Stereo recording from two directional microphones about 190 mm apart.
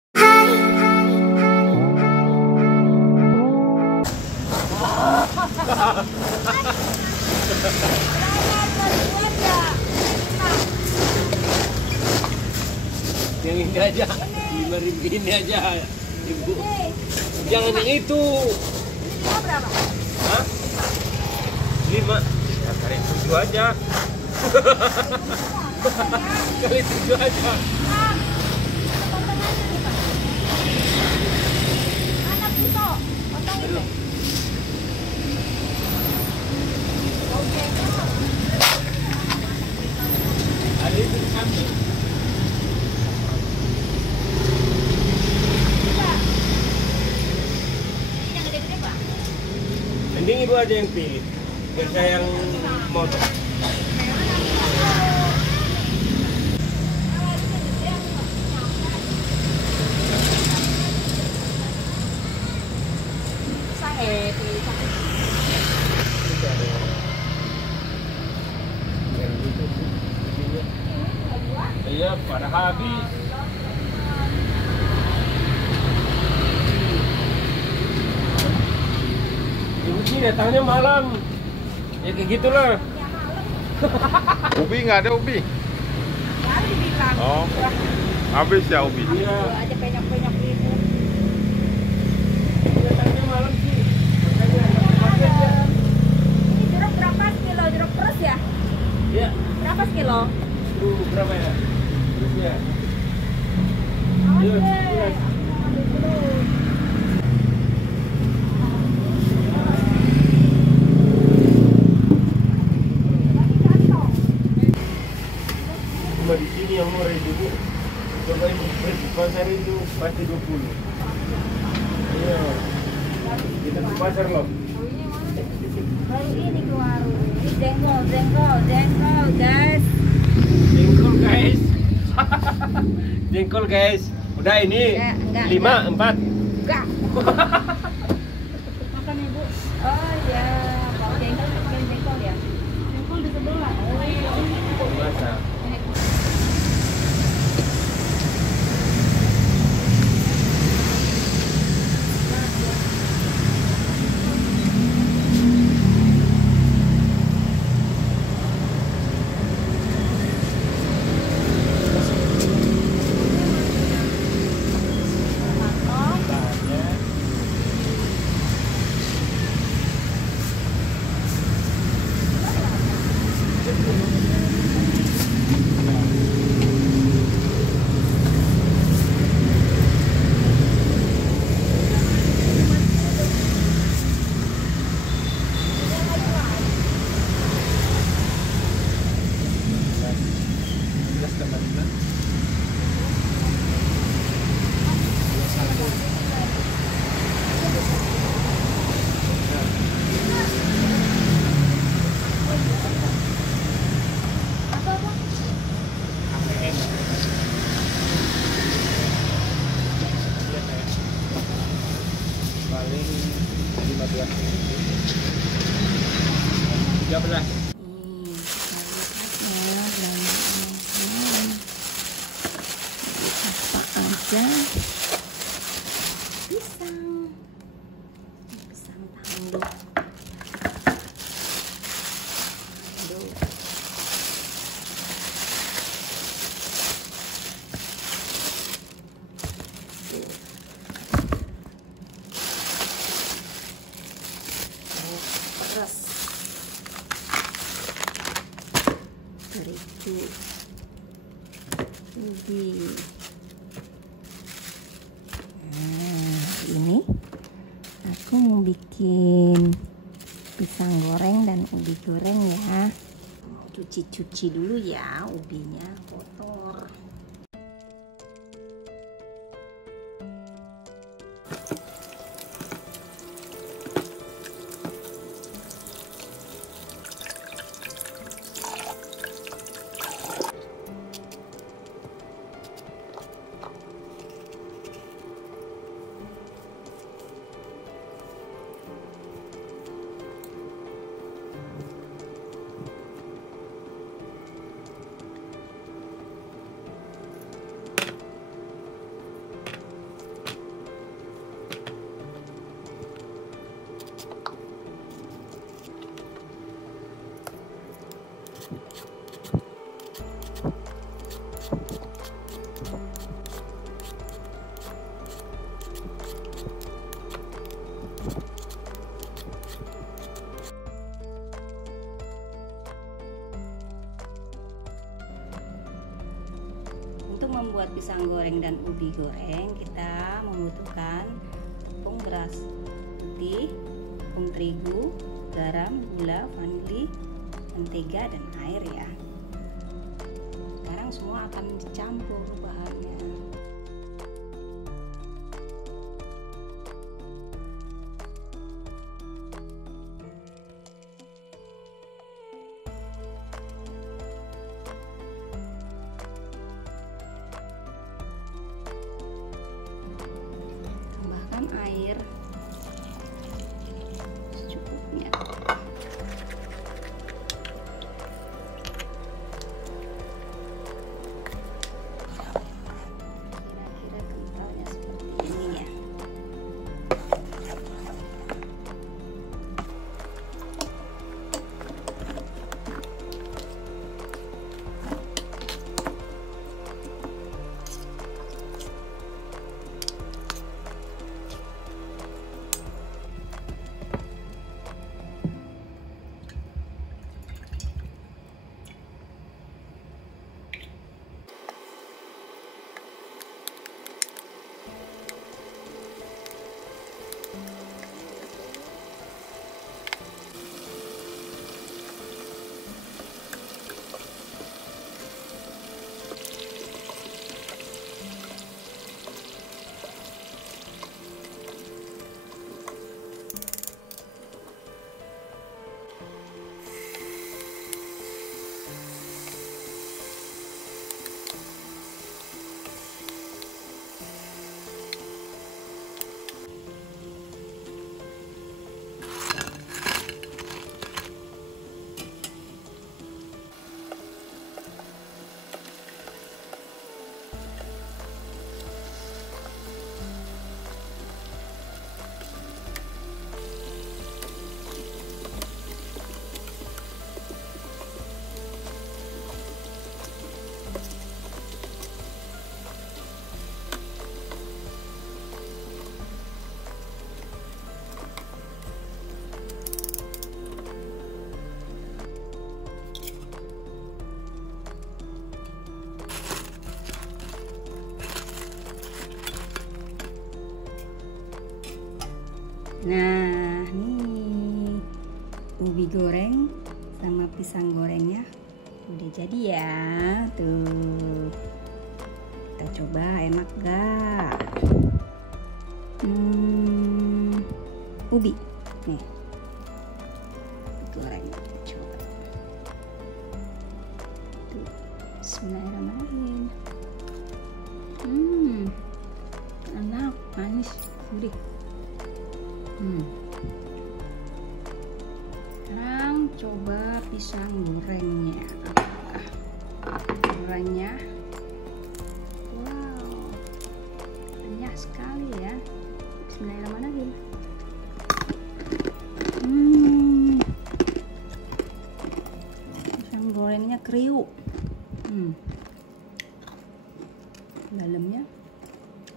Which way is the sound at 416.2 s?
Centre (ahead or behind).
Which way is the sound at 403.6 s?
5° left (ahead or behind).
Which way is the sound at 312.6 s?
Centre (ahead or behind).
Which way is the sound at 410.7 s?
Centre (ahead or behind).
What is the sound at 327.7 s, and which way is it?
Music, 40° right (ahead or behind).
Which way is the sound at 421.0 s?
Centre (ahead or behind).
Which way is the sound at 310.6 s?
15° left (ahead or behind).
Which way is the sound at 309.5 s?
15° left (ahead or behind).